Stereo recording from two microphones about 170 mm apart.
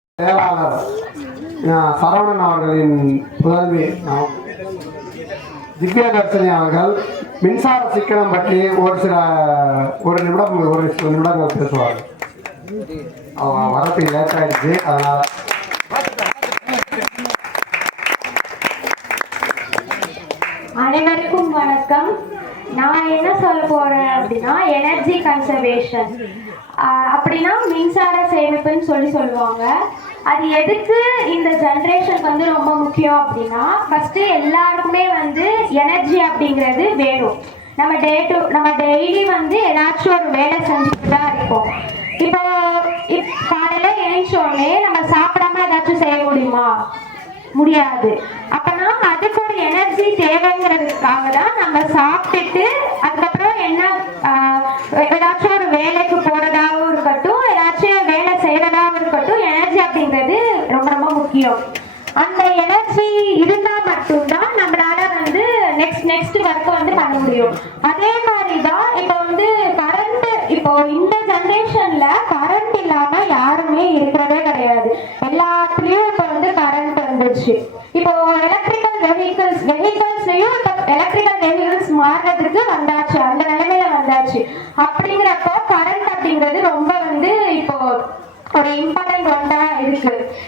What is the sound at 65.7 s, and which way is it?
A woman's voice, 30° left (ahead or behind).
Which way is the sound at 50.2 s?
30° left (ahead or behind).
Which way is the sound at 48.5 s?
30° left (ahead or behind).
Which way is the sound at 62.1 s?
30° left (ahead or behind).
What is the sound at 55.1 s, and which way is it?
Speech, 30° left (ahead or behind).